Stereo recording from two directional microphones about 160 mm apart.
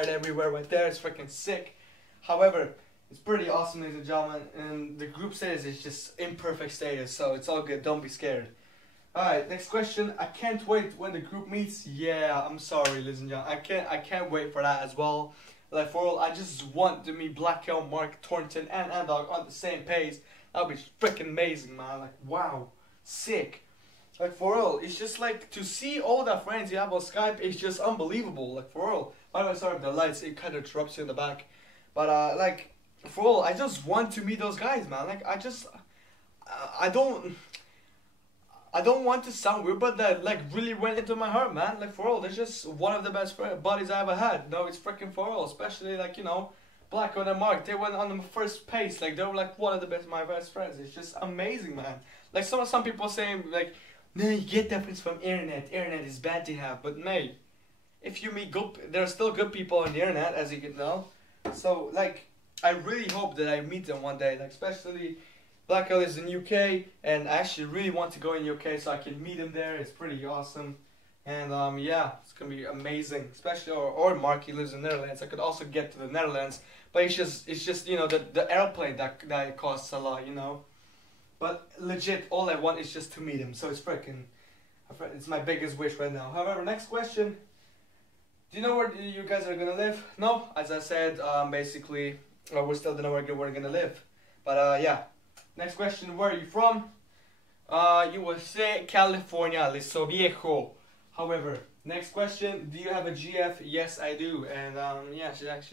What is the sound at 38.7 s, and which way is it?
A man's voice, centre (ahead or behind).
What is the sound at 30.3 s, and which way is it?
A man's voice, 5° left (ahead or behind).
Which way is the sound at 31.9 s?
10° right (ahead or behind).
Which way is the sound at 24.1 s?
20° right (ahead or behind).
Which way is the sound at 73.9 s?
Centre (ahead or behind).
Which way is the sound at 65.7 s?
5° left (ahead or behind).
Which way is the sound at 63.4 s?
Centre (ahead or behind).